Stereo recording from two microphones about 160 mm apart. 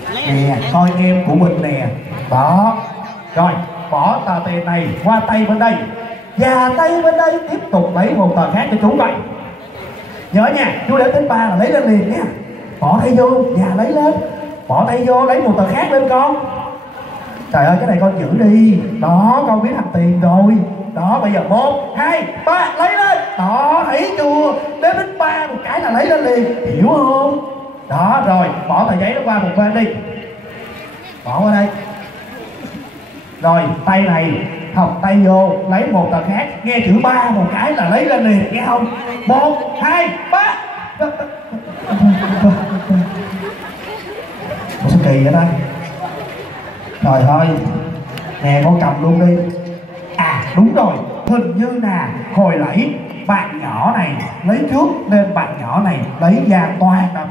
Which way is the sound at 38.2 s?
20° left (ahead or behind).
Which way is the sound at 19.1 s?
15° left (ahead or behind).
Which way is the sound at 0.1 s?
20° right (ahead or behind).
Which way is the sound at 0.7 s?
25° left (ahead or behind).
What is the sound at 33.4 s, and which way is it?
Speech, 20° left (ahead or behind).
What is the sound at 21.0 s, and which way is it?
A man's voice, 15° left (ahead or behind).